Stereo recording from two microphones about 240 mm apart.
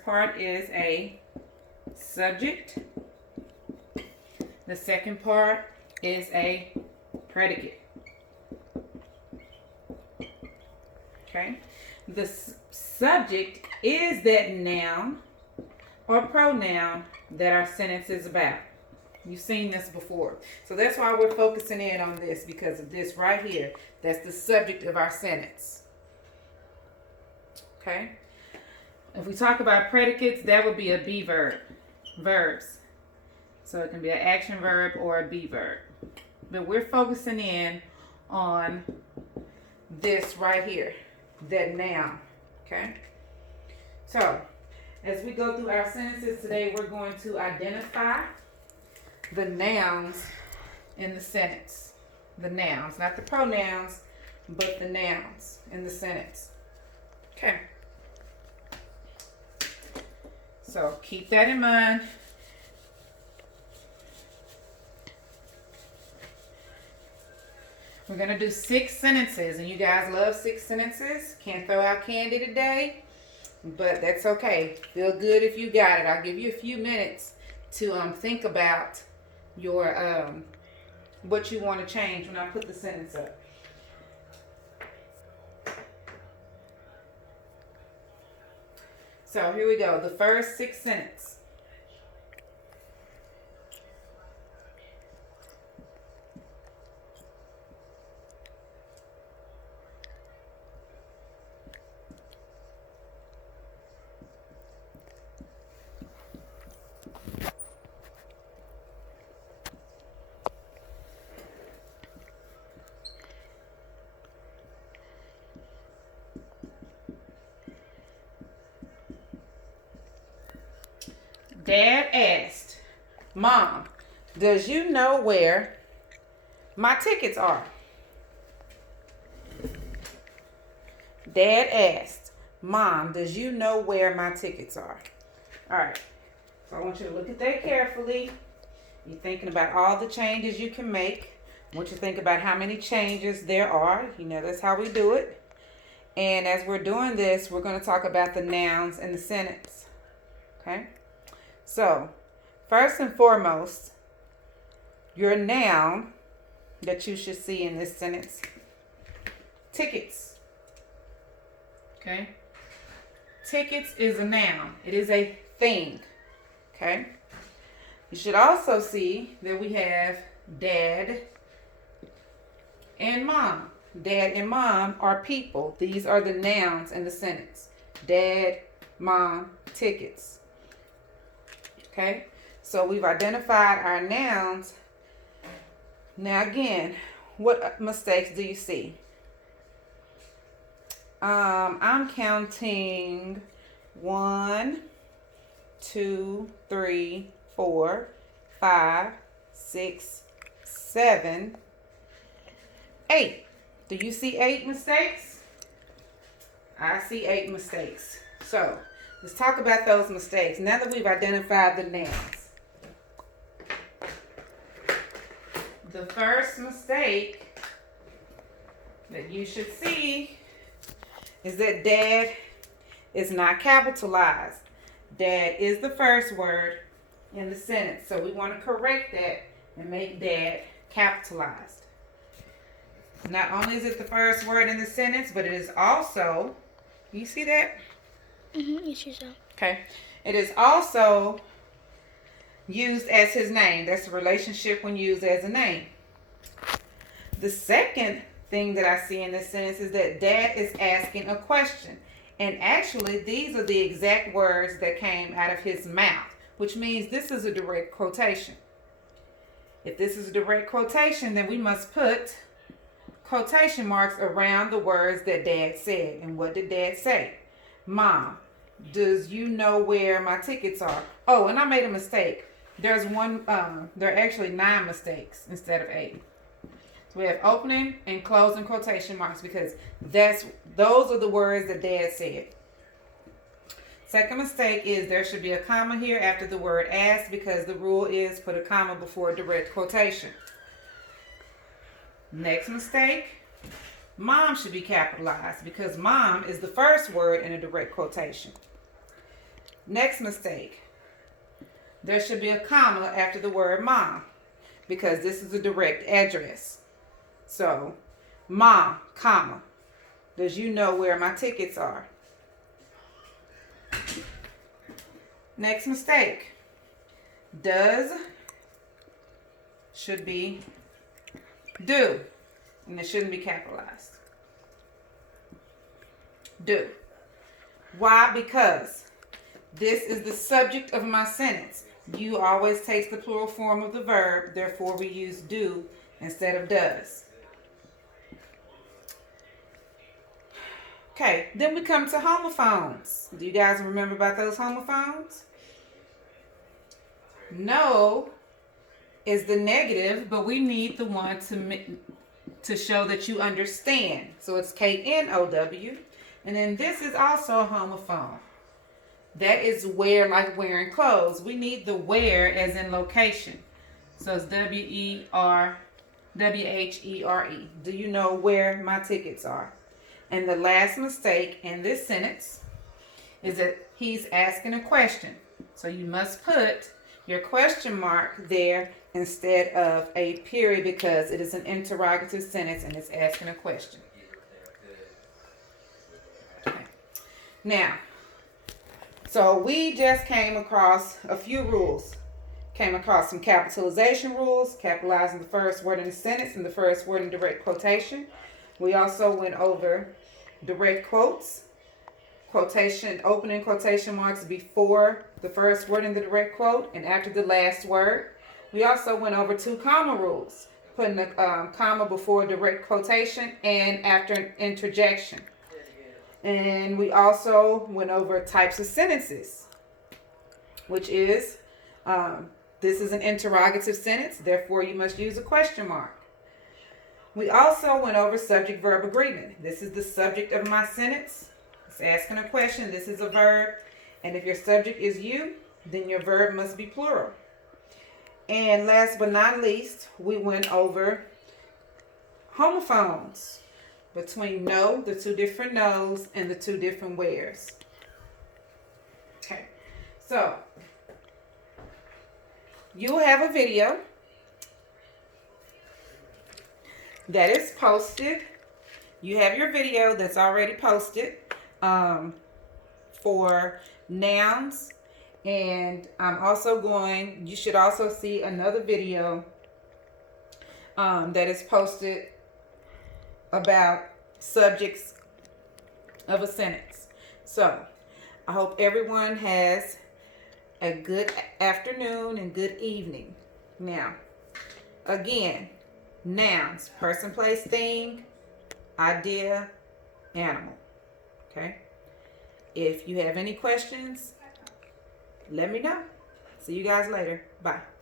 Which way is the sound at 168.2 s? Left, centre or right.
Right.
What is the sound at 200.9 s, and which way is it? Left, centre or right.
A woman's voice, right.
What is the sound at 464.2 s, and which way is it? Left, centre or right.
Speech, right.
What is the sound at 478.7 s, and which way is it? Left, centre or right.
Speech, centre.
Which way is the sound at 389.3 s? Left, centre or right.
Right.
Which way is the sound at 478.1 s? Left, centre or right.
Right.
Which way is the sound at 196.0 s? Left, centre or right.
Right.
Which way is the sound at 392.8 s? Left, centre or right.
Right.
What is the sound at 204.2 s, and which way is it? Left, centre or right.
A woman's voice, right.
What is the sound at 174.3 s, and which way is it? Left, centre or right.
Speech, right.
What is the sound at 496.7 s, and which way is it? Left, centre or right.
Speech, centre.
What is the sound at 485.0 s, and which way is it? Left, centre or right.
Speech, centre.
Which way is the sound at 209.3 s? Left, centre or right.
Right.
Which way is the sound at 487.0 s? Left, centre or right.
Centre.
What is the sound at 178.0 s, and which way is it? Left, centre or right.
Speech, right.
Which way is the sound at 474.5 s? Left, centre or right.
Right.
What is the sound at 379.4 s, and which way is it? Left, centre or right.
A woman's voice, right.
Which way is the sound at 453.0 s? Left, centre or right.
Right.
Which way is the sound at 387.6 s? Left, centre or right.
Right.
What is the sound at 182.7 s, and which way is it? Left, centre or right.
A woman's voice, centre.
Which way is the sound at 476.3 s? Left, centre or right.
Right.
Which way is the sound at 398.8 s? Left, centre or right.
Right.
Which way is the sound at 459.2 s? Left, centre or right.
Right.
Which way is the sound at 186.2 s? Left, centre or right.
Centre.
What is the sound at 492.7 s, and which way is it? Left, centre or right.
Speech, centre.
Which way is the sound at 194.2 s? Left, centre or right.
Right.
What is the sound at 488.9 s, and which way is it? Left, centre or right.
Speech, centre.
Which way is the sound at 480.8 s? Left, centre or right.
Centre.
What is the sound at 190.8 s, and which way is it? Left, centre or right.
Speech, centre.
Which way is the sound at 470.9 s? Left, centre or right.
Right.